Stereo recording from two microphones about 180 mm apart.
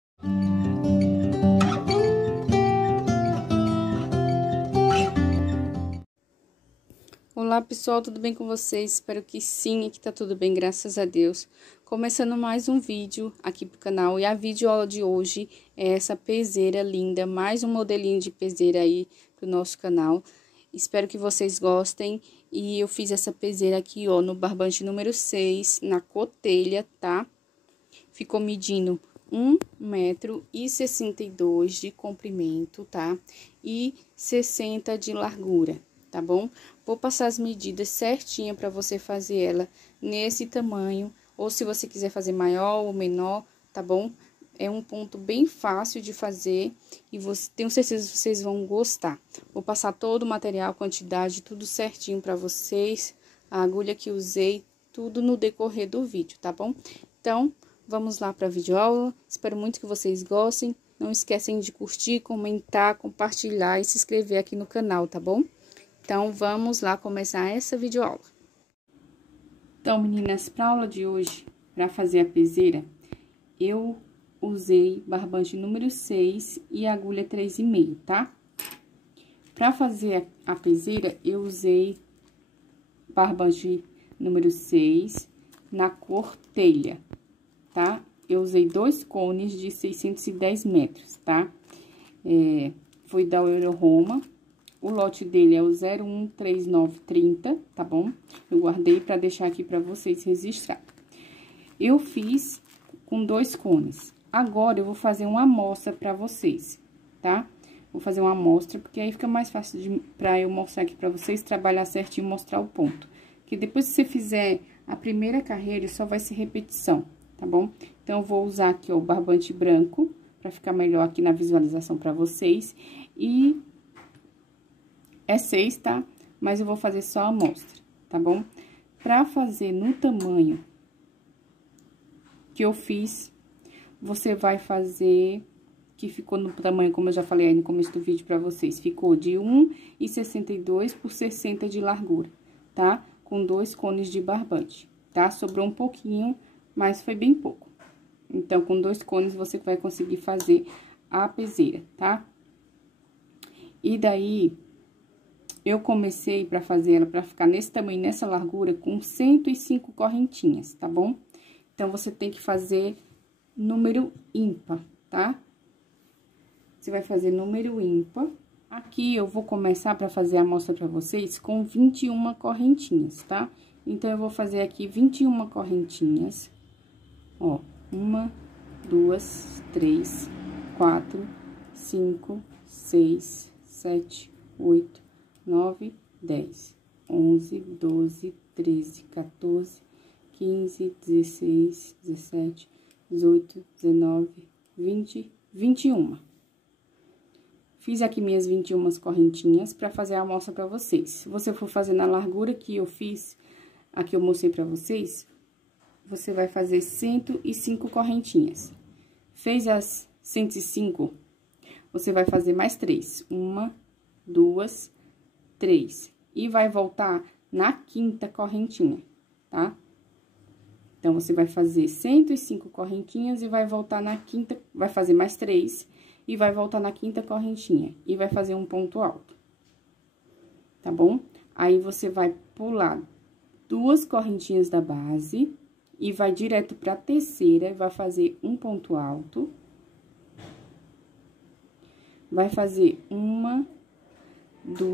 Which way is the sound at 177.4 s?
35° right (ahead or behind).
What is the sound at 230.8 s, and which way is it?
A woman's voice, 35° right (ahead or behind).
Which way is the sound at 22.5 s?
5° right (ahead or behind).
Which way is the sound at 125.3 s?
35° right (ahead or behind).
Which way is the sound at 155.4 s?
35° right (ahead or behind).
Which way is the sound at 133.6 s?
40° right (ahead or behind).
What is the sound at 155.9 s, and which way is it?
A woman's voice, 35° right (ahead or behind).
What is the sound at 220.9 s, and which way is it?
Speech, 35° right (ahead or behind).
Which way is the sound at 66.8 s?
5° left (ahead or behind).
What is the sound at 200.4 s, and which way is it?
Speech, 35° right (ahead or behind).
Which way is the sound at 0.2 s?
Centre (ahead or behind).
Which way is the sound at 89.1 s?
35° right (ahead or behind).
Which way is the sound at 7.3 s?
5° left (ahead or behind).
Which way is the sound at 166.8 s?
40° right (ahead or behind).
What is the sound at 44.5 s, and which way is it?
A woman's voice, 5° left (ahead or behind).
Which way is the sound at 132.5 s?
40° right (ahead or behind).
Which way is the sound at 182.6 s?
30° right (ahead or behind).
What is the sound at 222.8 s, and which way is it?
Speech, 35° right (ahead or behind).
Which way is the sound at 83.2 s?
35° right (ahead or behind).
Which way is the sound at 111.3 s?
35° right (ahead or behind).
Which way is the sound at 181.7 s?
30° right (ahead or behind).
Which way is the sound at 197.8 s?
35° right (ahead or behind).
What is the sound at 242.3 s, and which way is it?
Speech, 35° right (ahead or behind).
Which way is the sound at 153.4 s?
35° right (ahead or behind).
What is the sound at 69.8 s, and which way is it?
A woman's voice, 35° right (ahead or behind).